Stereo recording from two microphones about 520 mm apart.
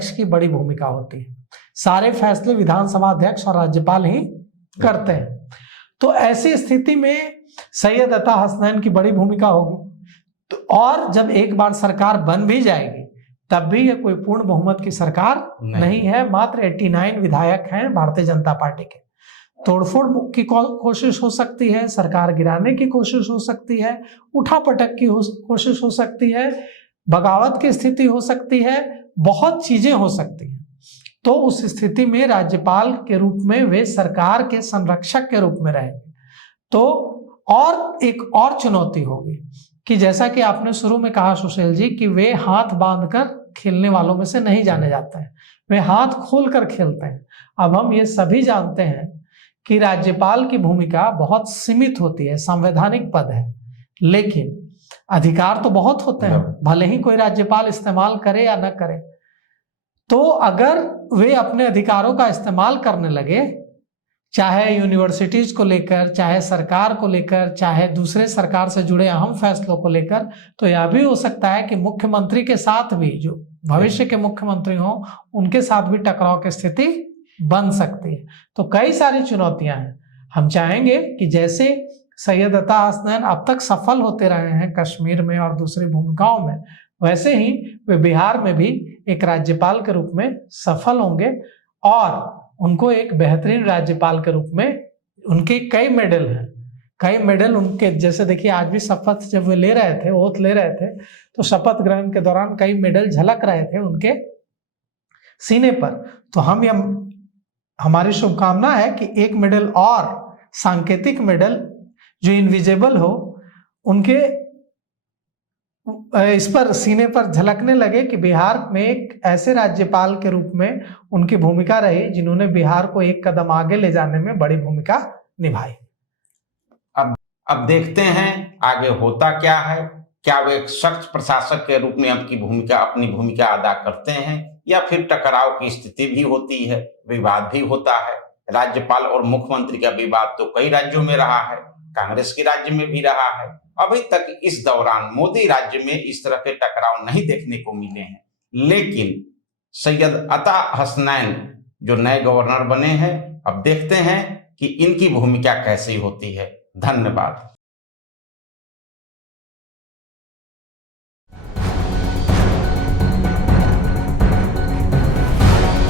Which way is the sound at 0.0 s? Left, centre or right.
Right.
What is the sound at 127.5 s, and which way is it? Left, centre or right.
Speech, left.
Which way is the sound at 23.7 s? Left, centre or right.
Right.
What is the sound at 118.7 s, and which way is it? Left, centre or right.
Speech, right.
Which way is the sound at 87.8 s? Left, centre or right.
Right.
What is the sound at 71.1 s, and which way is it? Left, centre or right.
Speech, right.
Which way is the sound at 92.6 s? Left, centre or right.
Right.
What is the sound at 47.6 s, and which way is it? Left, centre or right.
Speech, right.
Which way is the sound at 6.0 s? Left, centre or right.
Right.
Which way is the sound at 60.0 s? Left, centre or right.
Right.